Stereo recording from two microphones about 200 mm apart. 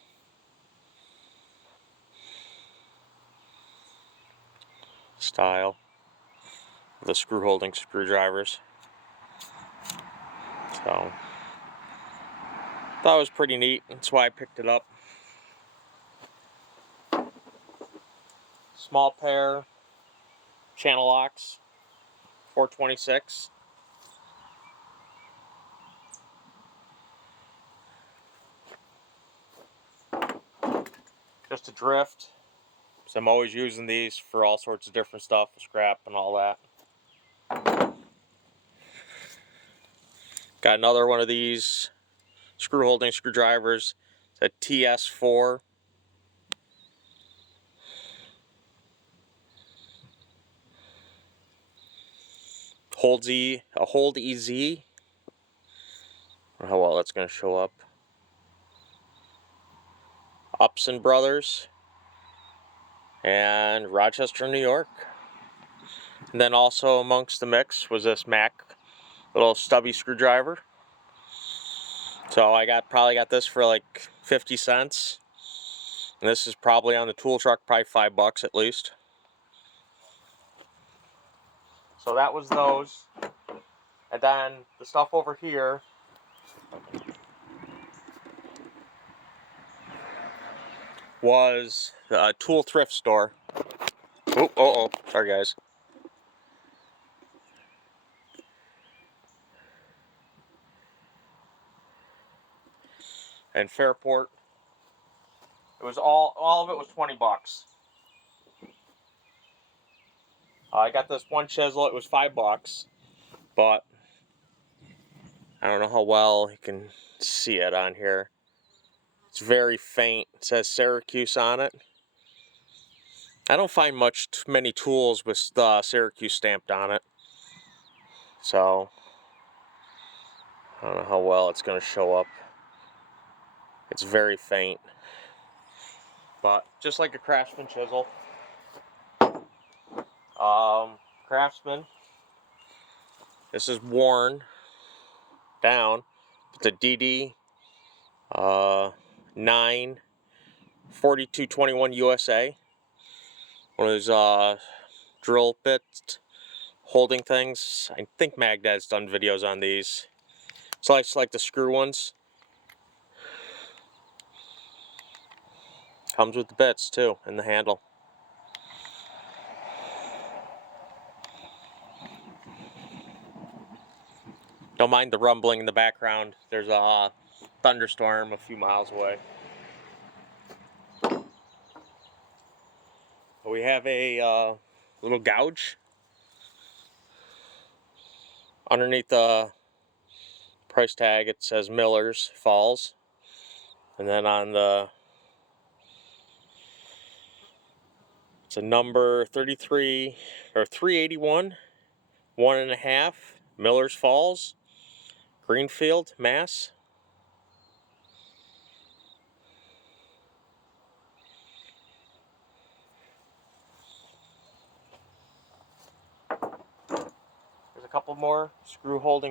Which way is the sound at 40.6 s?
35° right (ahead or behind).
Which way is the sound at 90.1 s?
65° left (ahead or behind).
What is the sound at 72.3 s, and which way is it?
Speech, 35° right (ahead or behind).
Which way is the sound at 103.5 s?
65° right (ahead or behind).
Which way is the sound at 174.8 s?
35° right (ahead or behind).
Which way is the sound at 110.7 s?
15° right (ahead or behind).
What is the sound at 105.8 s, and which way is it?
Speech, 10° right (ahead or behind).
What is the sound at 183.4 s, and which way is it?
Speech, 40° right (ahead or behind).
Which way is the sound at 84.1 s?
20° right (ahead or behind).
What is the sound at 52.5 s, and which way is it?
Speech, 40° right (ahead or behind).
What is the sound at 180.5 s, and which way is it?
Vehicle, 20° right (ahead or behind).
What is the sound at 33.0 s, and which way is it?
Speech, 45° right (ahead or behind).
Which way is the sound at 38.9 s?
65° right (ahead or behind).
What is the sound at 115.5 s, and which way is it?
Speech, 55° right (ahead or behind).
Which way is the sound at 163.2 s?
20° right (ahead or behind).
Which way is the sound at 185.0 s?
65° right (ahead or behind).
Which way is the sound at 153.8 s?
30° right (ahead or behind).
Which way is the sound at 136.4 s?
65° right (ahead or behind).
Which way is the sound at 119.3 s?
20° right (ahead or behind).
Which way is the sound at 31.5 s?
20° right (ahead or behind).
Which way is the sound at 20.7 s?
40° right (ahead or behind).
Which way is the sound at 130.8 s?
20° right (ahead or behind).